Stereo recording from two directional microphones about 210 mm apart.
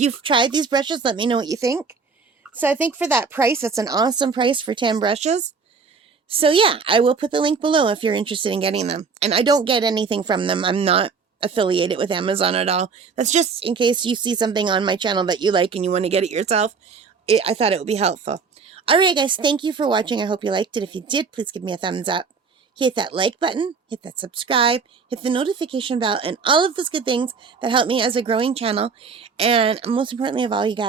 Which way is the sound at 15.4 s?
25° right (ahead or behind).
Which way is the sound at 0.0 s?
25° right (ahead or behind).